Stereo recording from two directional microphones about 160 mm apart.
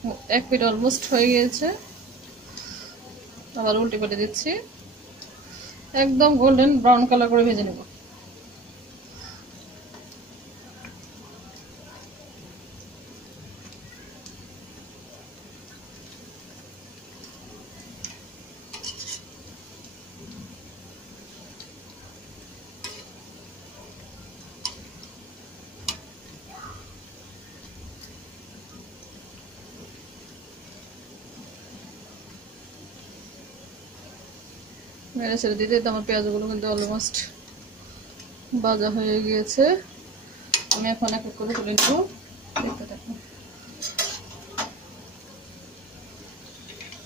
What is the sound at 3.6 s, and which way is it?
A man's voice, 60° right (ahead or behind).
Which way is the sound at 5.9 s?
60° right (ahead or behind).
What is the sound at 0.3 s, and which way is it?
A man's voice, 60° right (ahead or behind).